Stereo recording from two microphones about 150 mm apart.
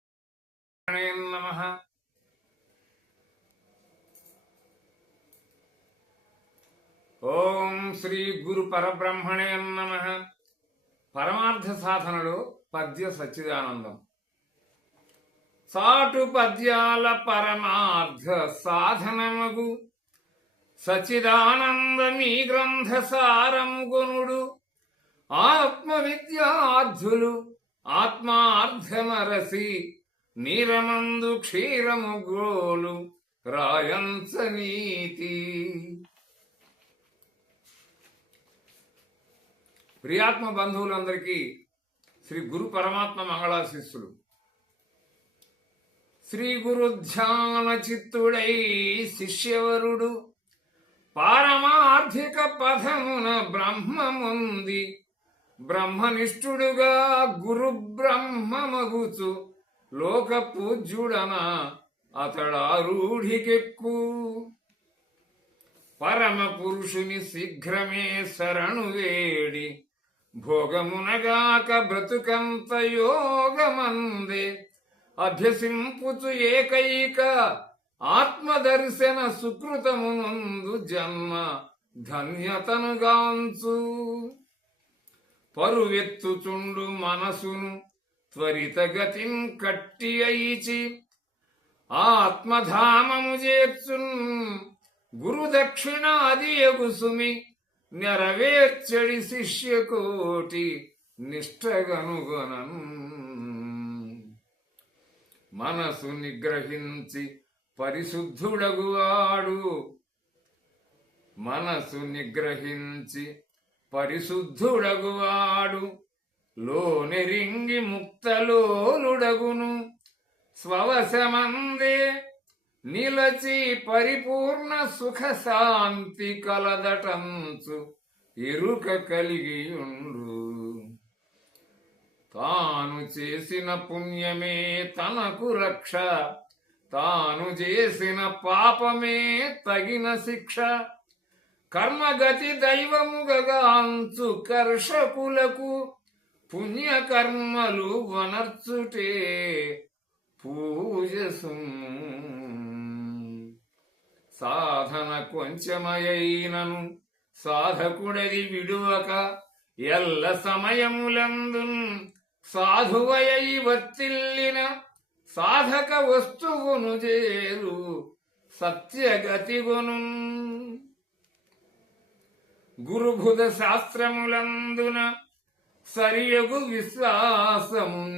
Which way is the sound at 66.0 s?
Centre (ahead or behind).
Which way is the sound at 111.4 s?
Centre (ahead or behind).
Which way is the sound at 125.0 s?
25° right (ahead or behind).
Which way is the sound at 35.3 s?
Centre (ahead or behind).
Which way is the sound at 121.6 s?
5° right (ahead or behind).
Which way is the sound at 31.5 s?
5° right (ahead or behind).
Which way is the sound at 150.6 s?
10° right (ahead or behind).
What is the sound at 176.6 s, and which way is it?
Speech, 10° right (ahead or behind).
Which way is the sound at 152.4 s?
10° right (ahead or behind).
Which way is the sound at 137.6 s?
10° right (ahead or behind).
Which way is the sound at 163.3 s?
35° right (ahead or behind).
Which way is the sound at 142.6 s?
10° right (ahead or behind).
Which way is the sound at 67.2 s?
Centre (ahead or behind).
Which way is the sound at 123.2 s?
5° right (ahead or behind).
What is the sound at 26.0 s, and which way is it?
A man's voice, 5° right (ahead or behind).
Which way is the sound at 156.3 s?
10° right (ahead or behind).